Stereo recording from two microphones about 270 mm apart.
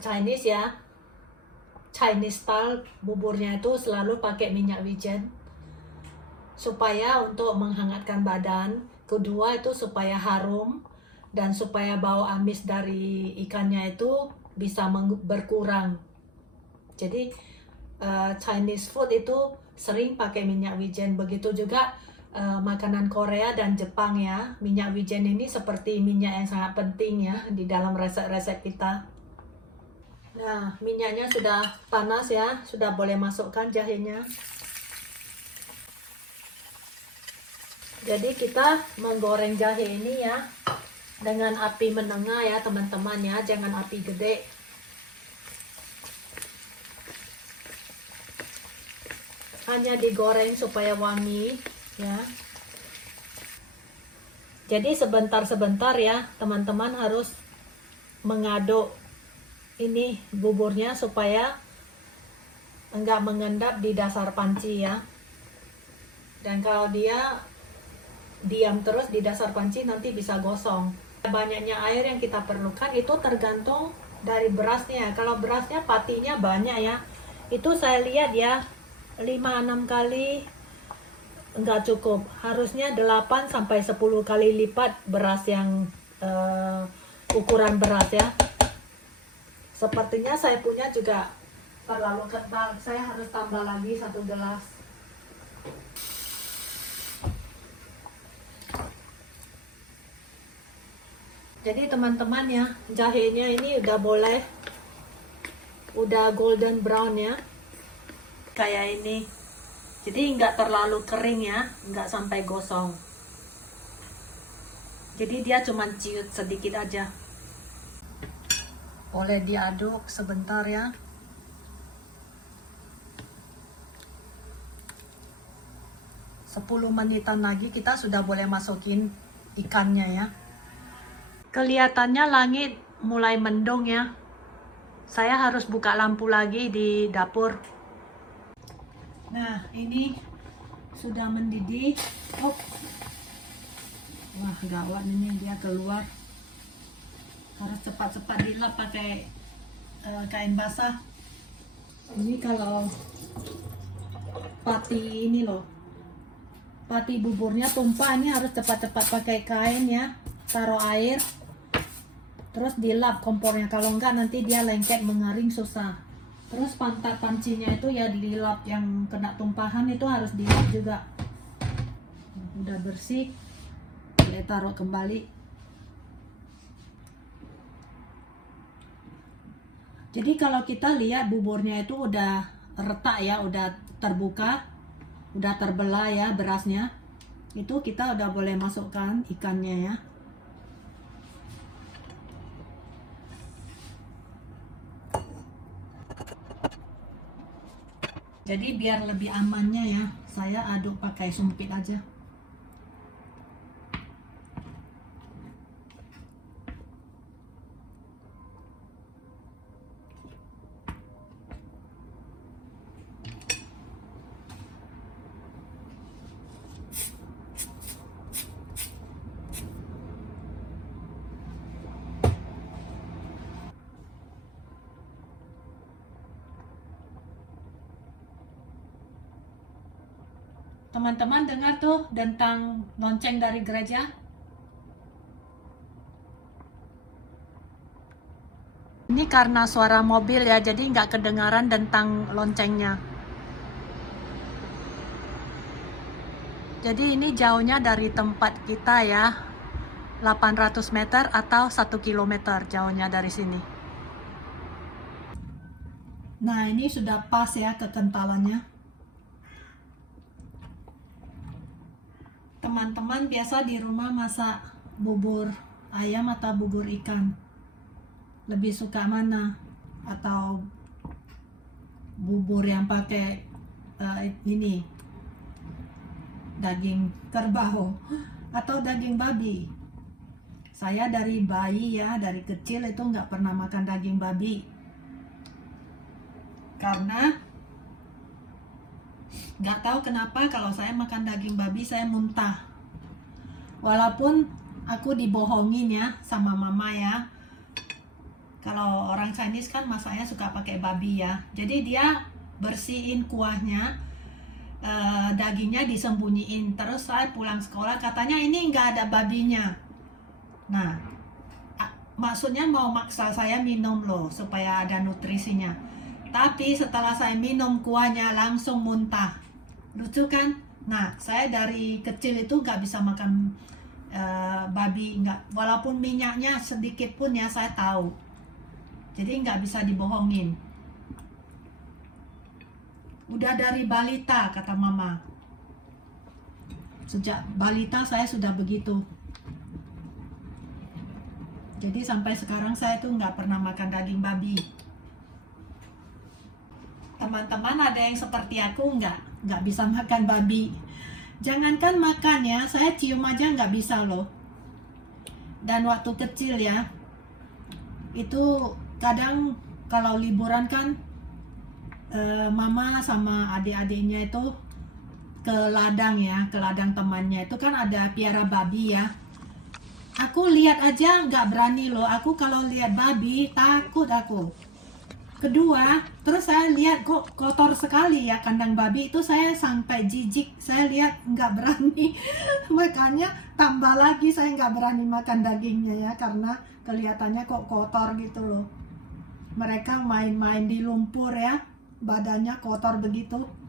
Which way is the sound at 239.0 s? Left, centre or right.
Centre.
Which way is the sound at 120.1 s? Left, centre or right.
Centre.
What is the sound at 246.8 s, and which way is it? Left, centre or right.
A woman's voice, centre.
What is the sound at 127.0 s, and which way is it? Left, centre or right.
Speech, centre.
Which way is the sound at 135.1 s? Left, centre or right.
Centre.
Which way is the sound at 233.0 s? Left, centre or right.
Right.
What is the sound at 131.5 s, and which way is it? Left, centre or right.
A woman's voice, centre.